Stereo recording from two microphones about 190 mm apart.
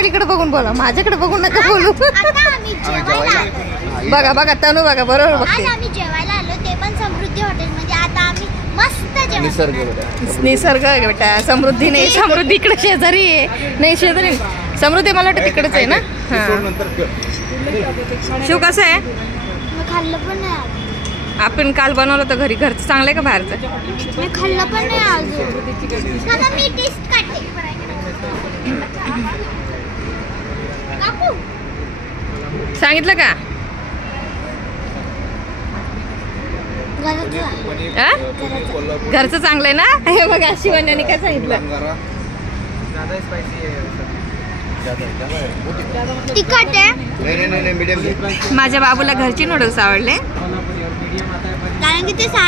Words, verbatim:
इकडे बघून बोला, माझ्याकडे बघून नका बोलू. बघा बघा तनू बघा बरोबर बघते. आम्ही जेवायला आलो ते पण समृद्धी हॉटेलमध्ये. आता आम्ही मस्त निसर्ग निसर्ग बेटा. समृद्धी नाही, समृद्धी इकडे शेजारी आहे. नाही शेजारी समृद्धी मला वाटतं तिकडेच आहे ना. हा शिव कसं आहे? खाल्लं पण नाही. आपण काल बनवलं तर घरी. घरचं चांगलं आहे का बाहेरचं? मी खाल्लं पण नाही अजून. मी टेस्ट काढते. सांगितलं का? घरचं चांगलं आहे ना. हे बघा शिवान्याने काय सांगितलं? तिखट आहे. माझ्या बाबूला घरचे नूडल्स आवडले कारण की ते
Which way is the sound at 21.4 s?
5° right (ahead or behind).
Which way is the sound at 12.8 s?
25° right (ahead or behind).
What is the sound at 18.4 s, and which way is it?
A woman's voice, 10° right (ahead or behind).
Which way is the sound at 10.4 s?
10° right (ahead or behind).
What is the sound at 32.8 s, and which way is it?
A woman's voice, 5° right (ahead or behind).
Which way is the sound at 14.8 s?
5° right (ahead or behind).